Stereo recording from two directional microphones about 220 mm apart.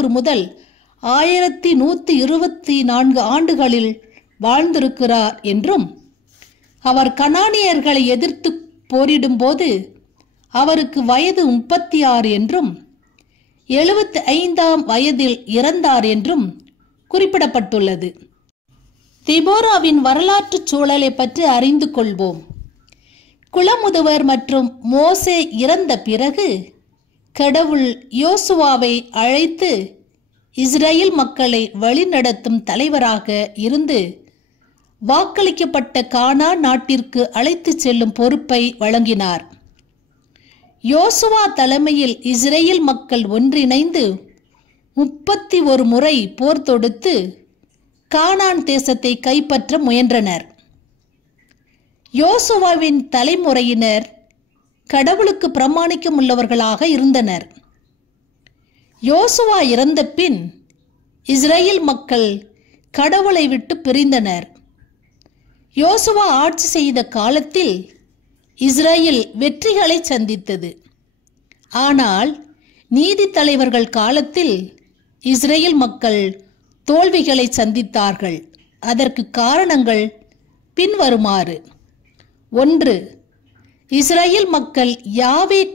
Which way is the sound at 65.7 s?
30° left (ahead or behind).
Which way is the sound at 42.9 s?
30° left (ahead or behind).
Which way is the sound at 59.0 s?
30° left (ahead or behind).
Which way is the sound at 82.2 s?
30° left (ahead or behind).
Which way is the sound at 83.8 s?
30° left (ahead or behind).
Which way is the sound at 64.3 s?
30° left (ahead or behind).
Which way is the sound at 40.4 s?
30° left (ahead or behind).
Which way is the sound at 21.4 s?
20° left (ahead or behind).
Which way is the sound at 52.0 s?
30° left (ahead or behind).